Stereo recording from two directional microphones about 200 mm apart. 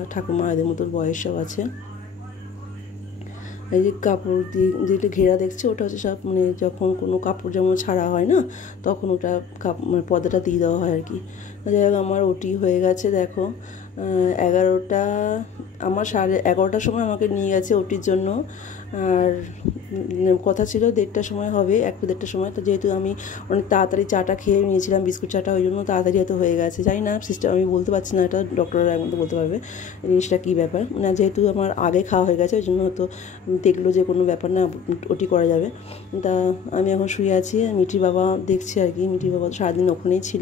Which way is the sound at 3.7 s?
40° left (ahead or behind).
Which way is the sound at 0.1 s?
40° left (ahead or behind).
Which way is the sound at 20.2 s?
40° left (ahead or behind).